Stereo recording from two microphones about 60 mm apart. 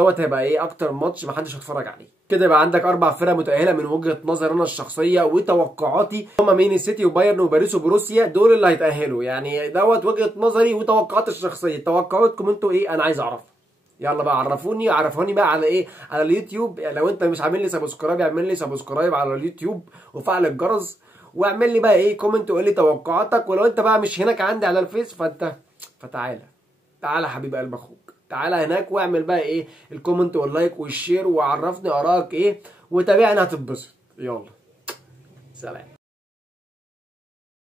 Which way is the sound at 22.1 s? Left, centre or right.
Right.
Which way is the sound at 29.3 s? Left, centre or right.
Centre.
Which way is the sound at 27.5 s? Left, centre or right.
Right.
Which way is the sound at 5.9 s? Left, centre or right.
Right.